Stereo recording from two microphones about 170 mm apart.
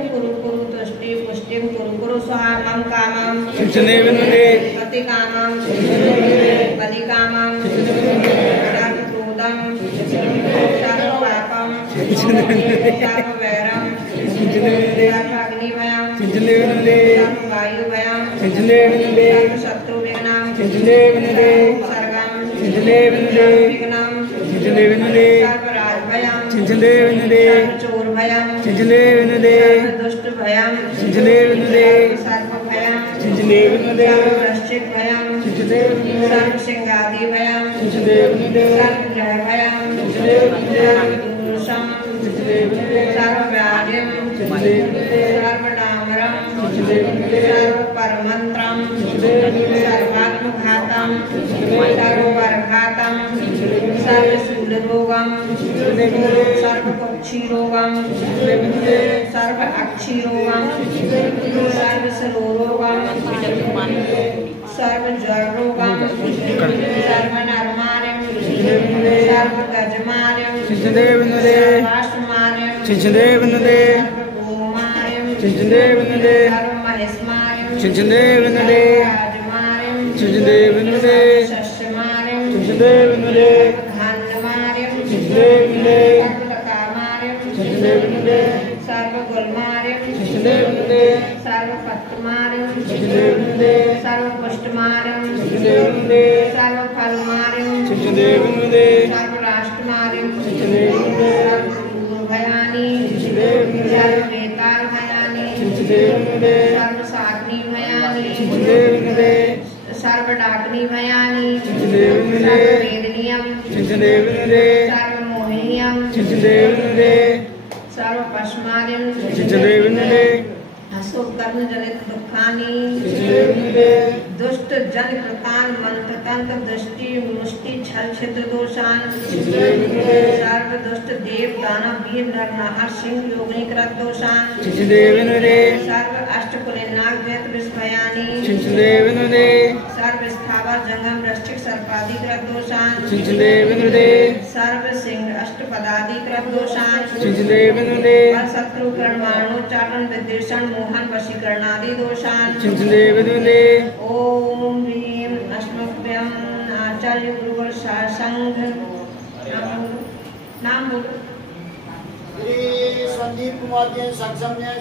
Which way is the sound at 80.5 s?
90° left.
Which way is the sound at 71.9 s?
40° right (ahead or behind).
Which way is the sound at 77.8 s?
90° left.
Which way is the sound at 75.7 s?
75° left (ahead or behind).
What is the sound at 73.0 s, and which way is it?
Mantra, 65° left (ahead or behind).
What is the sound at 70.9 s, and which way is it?
Music, 85° left.